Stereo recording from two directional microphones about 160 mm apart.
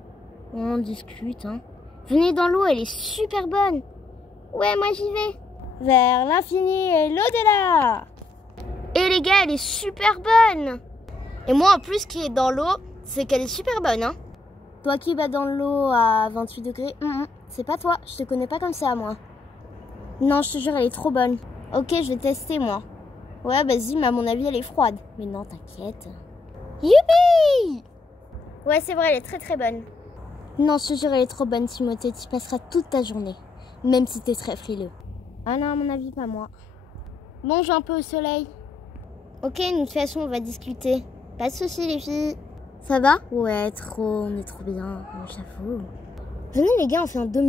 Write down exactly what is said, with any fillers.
On discute, hein. Venez dans l'eau, elle est super bonne. Ouais, moi j'y vais. Vers l'infini et l'au-delà. Et les gars, elle est super bonne. Et moi en plus, ce qui est dans l'eau, c'est qu'elle est super bonne, hein. Toi qui vas dans l'eau à vingt-huit degrés, mm, c'est pas toi, je te connais pas comme ça, moi. Non, je te jure, elle est trop bonne. Ok, je vais tester, moi. Ouais, vas-y, mais à mon avis, elle est froide. Mais non, t'inquiète. Youpi! Ouais, c'est vrai, elle est très très bonne. Non, je te jure, elle est trop bonne, Timothée. Tu passeras toute ta journée, même si t'es très frileux. Ah non, à mon avis, pas moi. Bon, j'ai un peu au soleil. Ok, de toute façon, on va discuter. Pas de soucis, les filles. Ça va? Ouais, trop, on est trop bien, j'avoue. Venez, les gars, on fait un demi.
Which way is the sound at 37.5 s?
45° left (ahead or behind).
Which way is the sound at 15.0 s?
35° left (ahead or behind).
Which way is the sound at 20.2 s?
10° left (ahead or behind).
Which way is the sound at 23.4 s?
40° left (ahead or behind).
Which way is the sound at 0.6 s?
5° left (ahead or behind).